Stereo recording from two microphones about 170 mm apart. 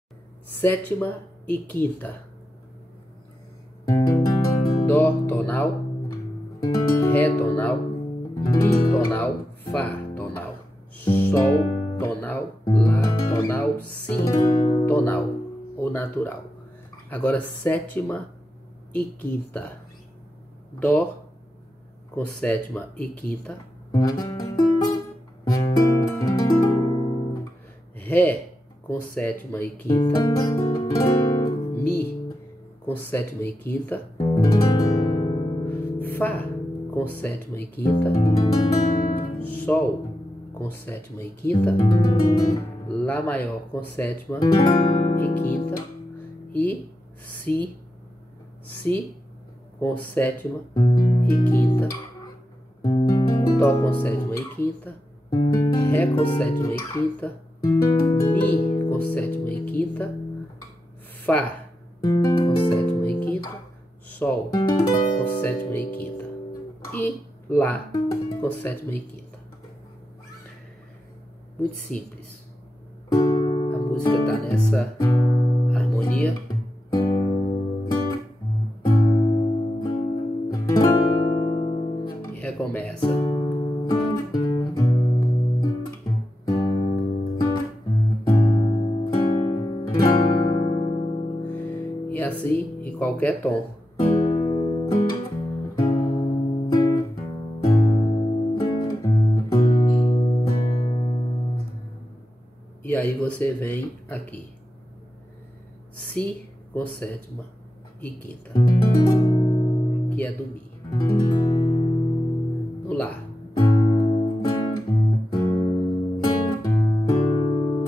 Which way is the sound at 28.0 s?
10° left (ahead or behind).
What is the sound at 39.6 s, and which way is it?
Speech, 10° left (ahead or behind).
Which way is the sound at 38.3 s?
20° left (ahead or behind).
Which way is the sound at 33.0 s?
10° left (ahead or behind).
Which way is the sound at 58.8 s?
10° left (ahead or behind).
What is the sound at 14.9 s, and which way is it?
Speech, 10° left (ahead or behind).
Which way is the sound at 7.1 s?
10° left (ahead or behind).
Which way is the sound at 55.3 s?
25° left (ahead or behind).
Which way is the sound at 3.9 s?
20° left (ahead or behind).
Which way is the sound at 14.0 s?
20° left (ahead or behind).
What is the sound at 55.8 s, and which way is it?
Speech, 10° left (ahead or behind).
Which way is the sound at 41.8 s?
25° left (ahead or behind).